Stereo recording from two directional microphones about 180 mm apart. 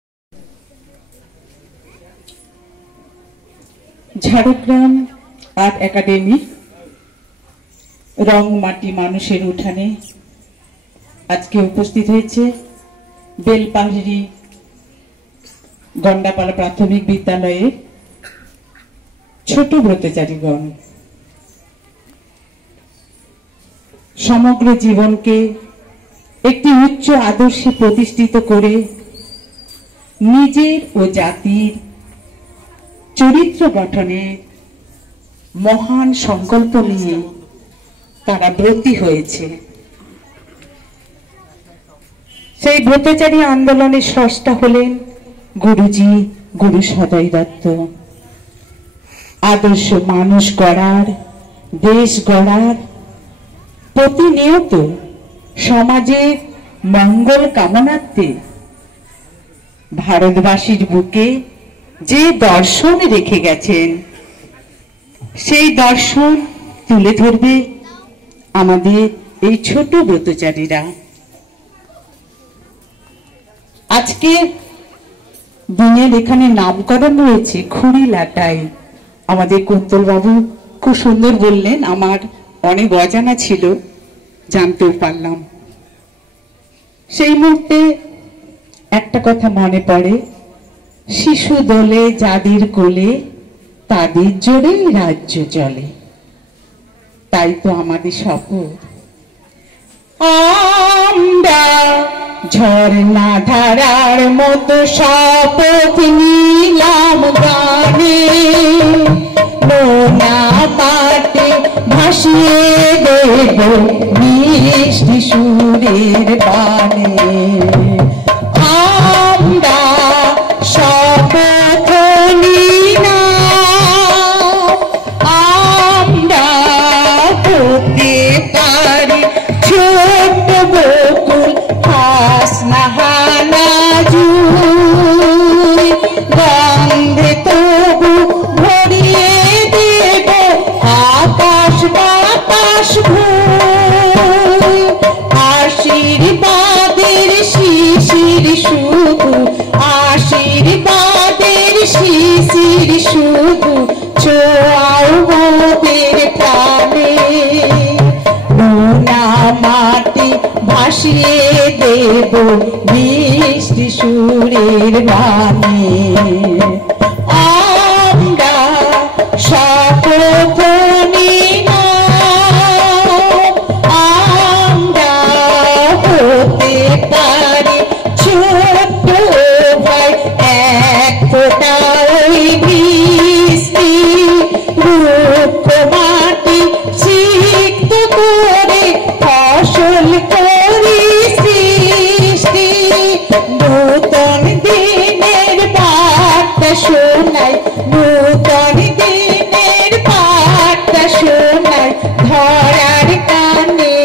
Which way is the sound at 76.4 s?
Centre (ahead or behind).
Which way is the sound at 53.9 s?
30° right (ahead or behind).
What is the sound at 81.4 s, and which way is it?
Speech, 30° right (ahead or behind).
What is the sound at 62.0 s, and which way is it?
A woman's voice, 10° left (ahead or behind).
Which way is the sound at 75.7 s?
20° left (ahead or behind).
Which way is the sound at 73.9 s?
30° left (ahead or behind).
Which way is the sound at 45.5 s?
Centre (ahead or behind).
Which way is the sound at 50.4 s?
25° right (ahead or behind).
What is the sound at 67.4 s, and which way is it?
A woman's voice, 40° left (ahead or behind).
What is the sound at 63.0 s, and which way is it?
A woman's voice, 30° left (ahead or behind).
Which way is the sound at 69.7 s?
75° right (ahead or behind).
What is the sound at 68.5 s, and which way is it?
A man's voice, 20° right (ahead or behind).